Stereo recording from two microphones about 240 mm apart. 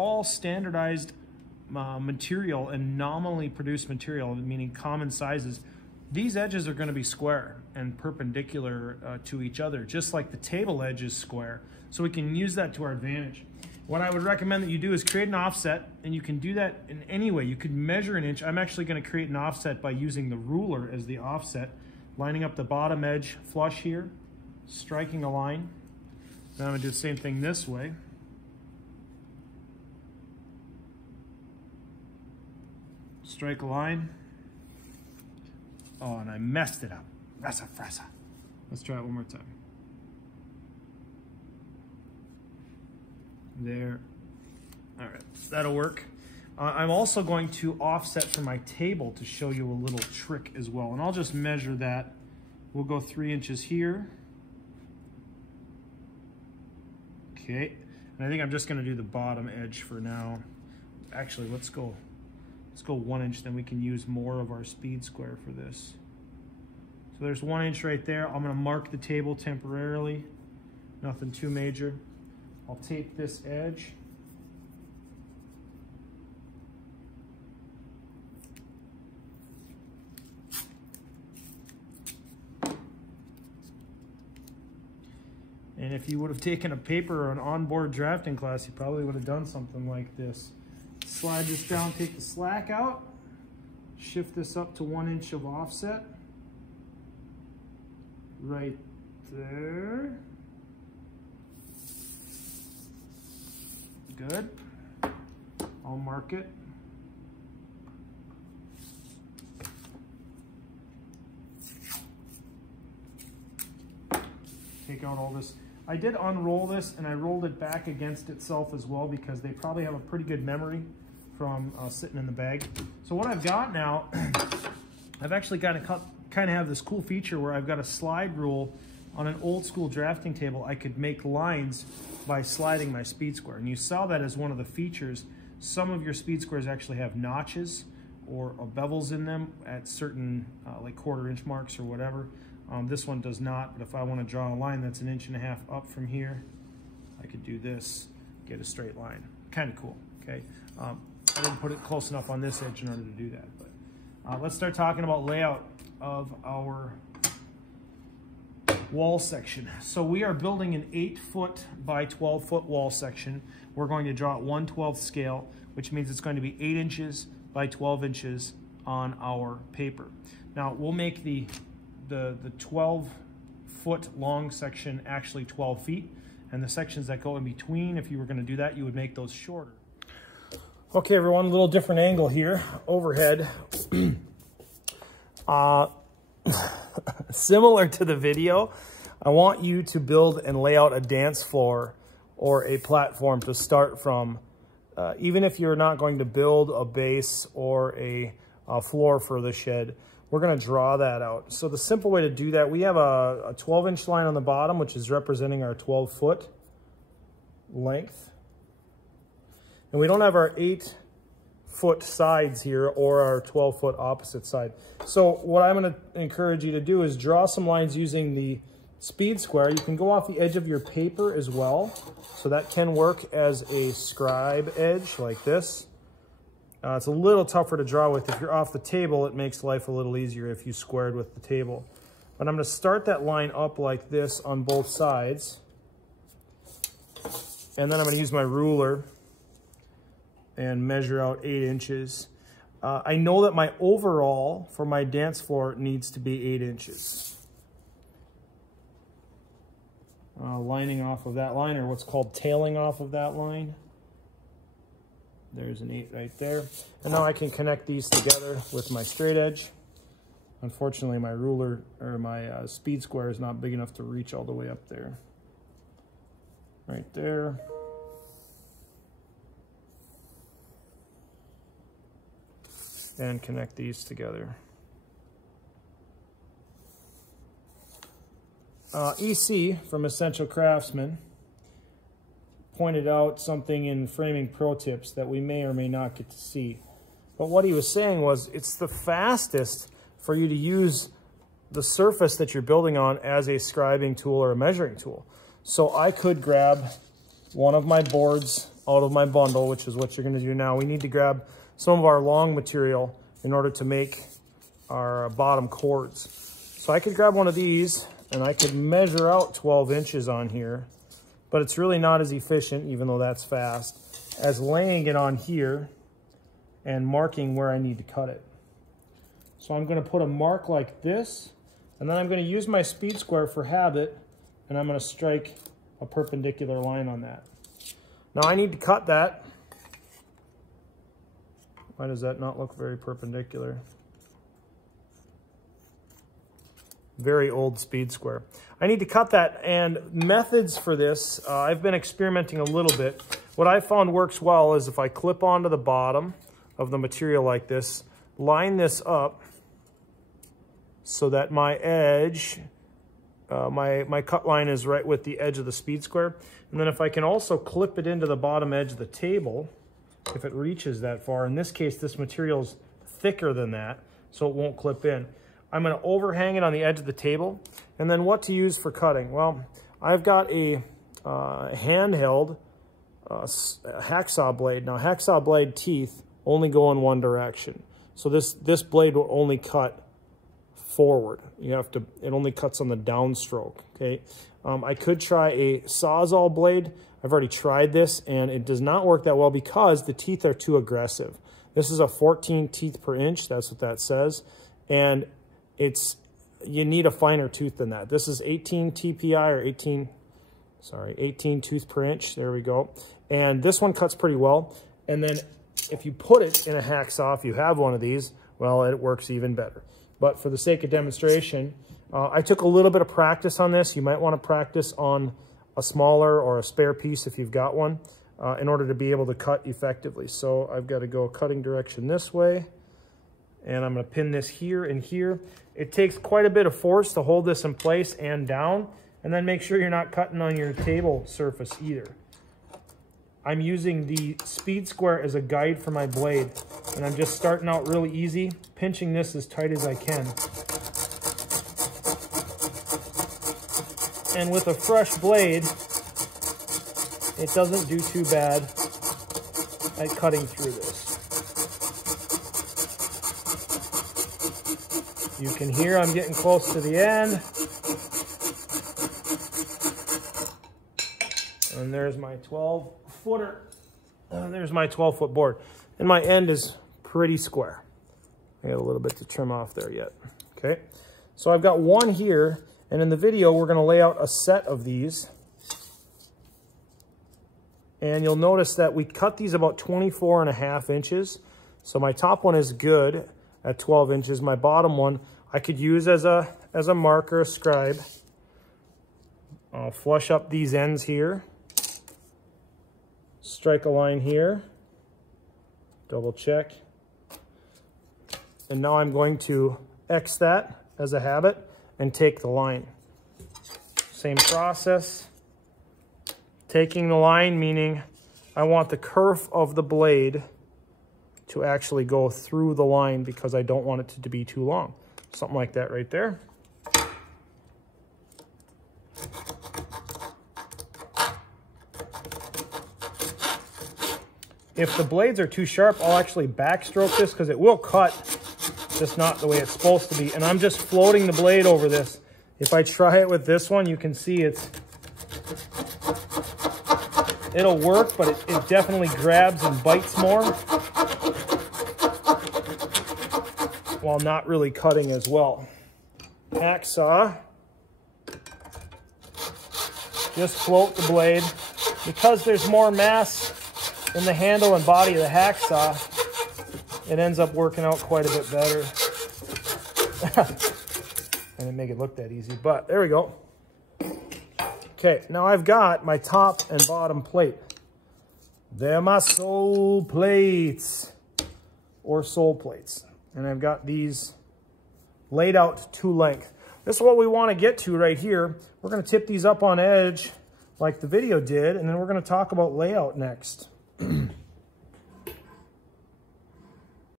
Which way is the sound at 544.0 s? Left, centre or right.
Centre.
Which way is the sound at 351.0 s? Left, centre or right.
Centre.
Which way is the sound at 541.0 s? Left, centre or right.
Centre.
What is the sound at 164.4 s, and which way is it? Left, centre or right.
Speech, centre.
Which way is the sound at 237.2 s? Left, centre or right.
Centre.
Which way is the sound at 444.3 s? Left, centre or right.
Centre.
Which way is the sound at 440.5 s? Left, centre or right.
Centre.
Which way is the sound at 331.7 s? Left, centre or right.
Centre.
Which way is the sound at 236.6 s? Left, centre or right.
Left.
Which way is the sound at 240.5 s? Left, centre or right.
Centre.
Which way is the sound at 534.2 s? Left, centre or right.
Centre.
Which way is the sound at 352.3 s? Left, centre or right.
Centre.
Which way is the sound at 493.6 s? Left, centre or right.
Left.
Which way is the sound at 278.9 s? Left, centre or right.
Centre.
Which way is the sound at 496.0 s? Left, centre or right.
Centre.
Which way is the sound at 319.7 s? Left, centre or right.
Left.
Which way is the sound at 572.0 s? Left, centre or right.
Centre.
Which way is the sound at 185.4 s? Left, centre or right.
Centre.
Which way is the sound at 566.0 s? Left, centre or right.
Centre.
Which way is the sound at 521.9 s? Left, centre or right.
Centre.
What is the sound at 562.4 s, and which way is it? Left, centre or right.
Speech, centre.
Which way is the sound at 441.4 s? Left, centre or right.
Centre.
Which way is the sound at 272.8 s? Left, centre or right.
Centre.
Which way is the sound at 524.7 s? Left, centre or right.
Centre.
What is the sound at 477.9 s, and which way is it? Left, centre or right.
Speech, centre.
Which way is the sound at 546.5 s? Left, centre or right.
Left.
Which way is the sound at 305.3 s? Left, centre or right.
Centre.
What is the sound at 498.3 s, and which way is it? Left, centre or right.
Speech, centre.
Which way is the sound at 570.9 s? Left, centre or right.
Centre.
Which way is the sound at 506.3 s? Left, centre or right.
Centre.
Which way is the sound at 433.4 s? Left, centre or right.
Centre.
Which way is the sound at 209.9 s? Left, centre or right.
Centre.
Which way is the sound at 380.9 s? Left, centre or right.
Left.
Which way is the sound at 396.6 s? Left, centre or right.
Centre.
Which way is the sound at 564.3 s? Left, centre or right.
Left.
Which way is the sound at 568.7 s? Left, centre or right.
Centre.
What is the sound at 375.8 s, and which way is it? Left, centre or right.
Speech, centre.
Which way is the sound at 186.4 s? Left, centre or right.
Centre.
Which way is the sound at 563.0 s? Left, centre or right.
Centre.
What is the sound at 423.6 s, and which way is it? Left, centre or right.
Speech, centre.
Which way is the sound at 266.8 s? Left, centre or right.
Centre.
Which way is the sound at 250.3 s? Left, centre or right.
Left.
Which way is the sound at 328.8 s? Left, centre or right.
Centre.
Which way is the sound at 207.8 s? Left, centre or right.
Centre.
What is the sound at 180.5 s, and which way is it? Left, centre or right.
A man's voice, centre.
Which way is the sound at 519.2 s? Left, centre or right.
Centre.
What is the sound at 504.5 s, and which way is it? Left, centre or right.
Cutlery, centre.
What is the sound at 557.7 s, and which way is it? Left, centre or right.
Wood, centre.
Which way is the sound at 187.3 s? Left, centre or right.
Centre.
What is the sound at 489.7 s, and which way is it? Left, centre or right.
Speech, centre.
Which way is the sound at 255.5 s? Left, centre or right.
Centre.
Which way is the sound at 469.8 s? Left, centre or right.
Centre.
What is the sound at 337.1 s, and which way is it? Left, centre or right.
Speech, centre.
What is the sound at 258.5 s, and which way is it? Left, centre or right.
Speech, left.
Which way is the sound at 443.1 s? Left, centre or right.
Left.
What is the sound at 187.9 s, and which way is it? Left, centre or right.
Speech, centre.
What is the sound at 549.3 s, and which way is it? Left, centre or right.
Sawing, centre.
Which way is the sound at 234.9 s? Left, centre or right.
Centre.